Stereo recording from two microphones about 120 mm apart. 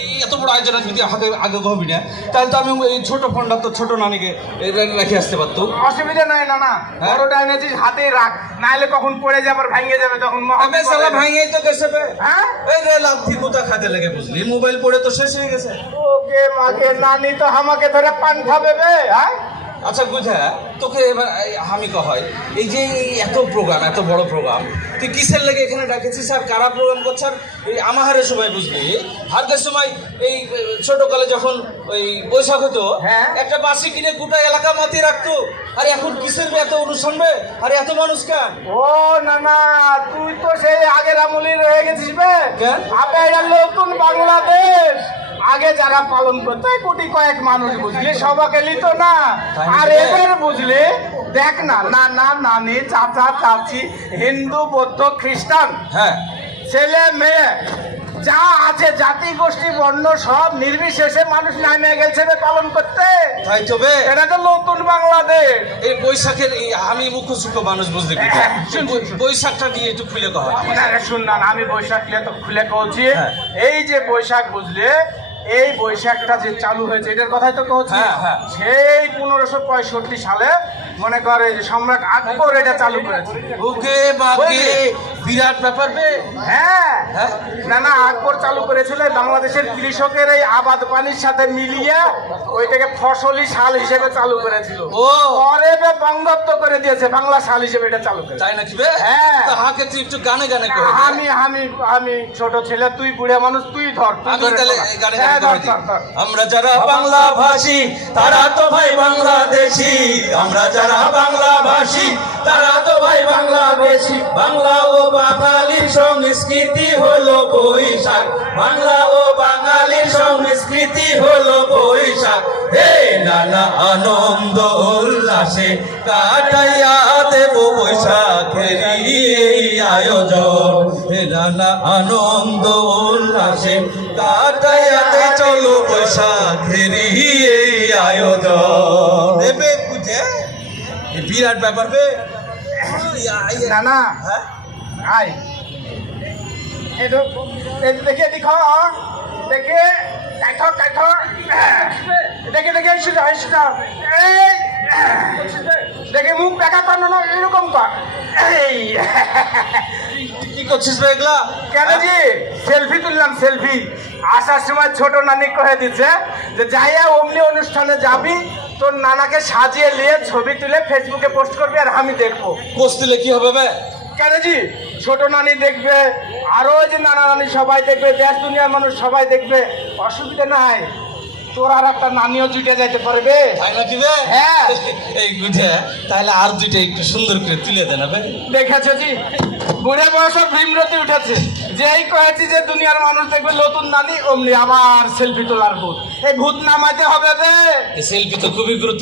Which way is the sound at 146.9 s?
35° right (ahead or behind).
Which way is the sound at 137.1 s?
15° right (ahead or behind).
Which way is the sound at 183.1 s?
55° right (ahead or behind).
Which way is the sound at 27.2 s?
55° right (ahead or behind).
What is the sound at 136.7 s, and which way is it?
Chant, centre (ahead or behind).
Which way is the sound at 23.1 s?
50° right (ahead or behind).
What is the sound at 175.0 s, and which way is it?
A man's voice, 65° right (ahead or behind).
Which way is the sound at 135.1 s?
30° right (ahead or behind).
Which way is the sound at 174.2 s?
55° right (ahead or behind).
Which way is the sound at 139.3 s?
30° right (ahead or behind).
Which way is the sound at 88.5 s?
30° right (ahead or behind).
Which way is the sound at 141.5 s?
25° right (ahead or behind).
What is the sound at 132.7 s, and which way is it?
Music, 40° right (ahead or behind).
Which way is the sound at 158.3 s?
35° right (ahead or behind).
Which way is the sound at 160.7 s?
35° right (ahead or behind).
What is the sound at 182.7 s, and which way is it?
A man's voice, 35° right (ahead or behind).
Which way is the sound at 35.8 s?
40° right (ahead or behind).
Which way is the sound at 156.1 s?
40° right (ahead or behind).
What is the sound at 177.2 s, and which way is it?
A man's voice, 50° right (ahead or behind).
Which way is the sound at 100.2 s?
30° right (ahead or behind).